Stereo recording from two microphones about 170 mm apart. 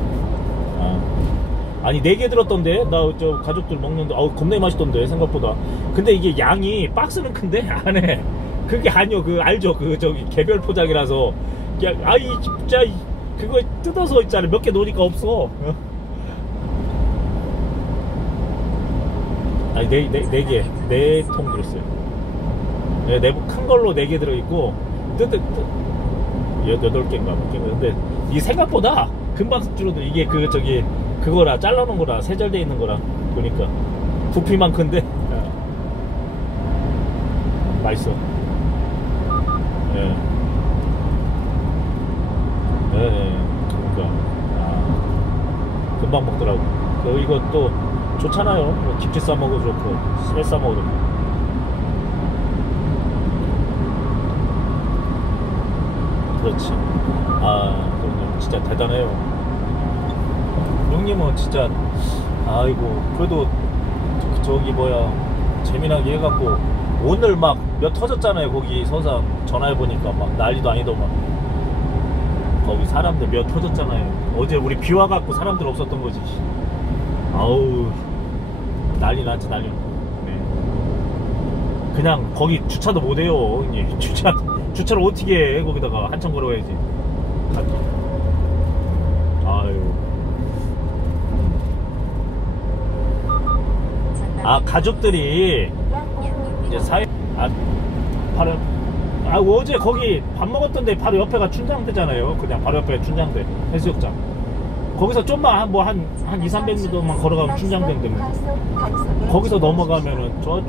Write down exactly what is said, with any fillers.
아. 아니 네 개 들었던데 나 저 가족들 먹는데 아우 겁나 맛있던데 생각보다. 근데 이게 양이 박스는 큰데 안에 그게 아니요 그 알죠 그 저기 개별 포장이라서 아이 진짜 그거 뜯어서 있잖아 몇 개 놓으니까 없어. 아니 네 네 네 개 네 통 들었어요. 네, 네 큰 걸로 네 개 들어있고 뜯 뜯 여덟 개인가 몇 개인가. 근데 이 생각보다 금방 줄어들. 이게 그 저기 그거라 잘라놓은 거라 세절돼 있는 거라 보니까 부피만 큰데 야. 맛있어. 예. 예, 예. 그러니까 아, 금방 먹더라고. 그 이거 또 좋잖아요. 뭐 김치 싸 먹어도 좋고 새 싸 먹어도 좋고. 그렇지. 아, 그럼 진짜 대단해요. 형님은 진짜 아이고 그래도 저, 저기 뭐야 재미나게 해갖고 오늘 막 몇 터졌잖아요. 거기 서산 전화해보니까 막 난리도 아니더만. 거기 사람들 몇 터졌잖아요. 어제 우리 비 와갖고 사람들 없었던 거지. 아우 난리 났지 난리. 네. 그냥 거기 주차도 못해요 형님. 주차 주차를 어떻게 해. 거기다가 한참 걸어가야지. 아유. 아 가족들이 이제 사회 아 바로 아 어제 거기 밥 먹었던데 바로 옆에가 춘장대잖아요. 그냥 바로 옆에 춘장대 해수욕장. 거기서 좀만 뭐 한 한 이삼백 미터만 걸어가면 춘장대인데 뭐. 거기서 넘어가면은 저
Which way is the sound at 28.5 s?
45° left (ahead or behind).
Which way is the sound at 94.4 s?
40° left (ahead or behind).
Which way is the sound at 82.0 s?
40° left (ahead or behind).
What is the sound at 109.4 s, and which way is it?
Speech, 45° left (ahead or behind).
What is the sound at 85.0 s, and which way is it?
Speech, 40° left (ahead or behind).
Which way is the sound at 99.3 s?
50° left (ahead or behind).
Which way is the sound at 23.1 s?
45° left (ahead or behind).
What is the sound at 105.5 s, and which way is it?
Speech, 45° left (ahead or behind).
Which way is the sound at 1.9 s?
45° left (ahead or behind).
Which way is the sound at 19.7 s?
45° left (ahead or behind).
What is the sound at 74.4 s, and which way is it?
Speech, 45° left (ahead or behind).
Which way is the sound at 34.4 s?
45° left (ahead or behind).